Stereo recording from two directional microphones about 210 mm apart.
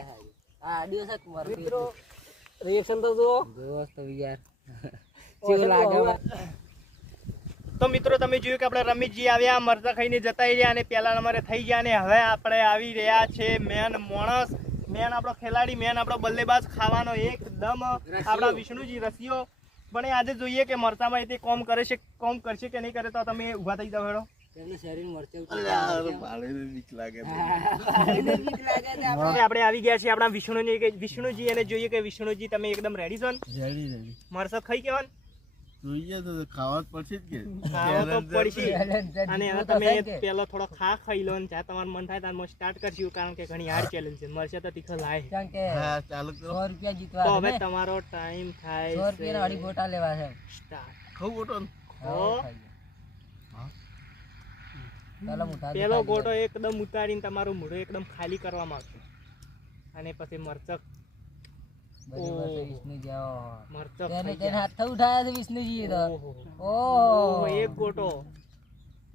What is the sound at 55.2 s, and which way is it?
Speech, 15° left (ahead or behind).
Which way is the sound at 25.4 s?
Centre (ahead or behind).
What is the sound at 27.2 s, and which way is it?
Speech, 35° right (ahead or behind).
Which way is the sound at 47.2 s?
40° left (ahead or behind).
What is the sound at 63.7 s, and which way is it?
Speech, 40° left (ahead or behind).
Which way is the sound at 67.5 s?
40° left (ahead or behind).